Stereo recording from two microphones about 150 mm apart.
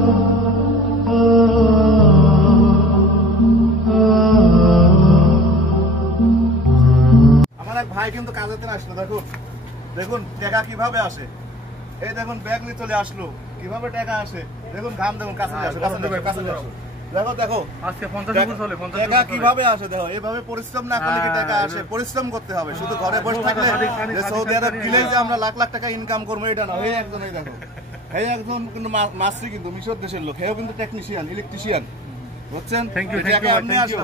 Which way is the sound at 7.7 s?
15° right (ahead or behind).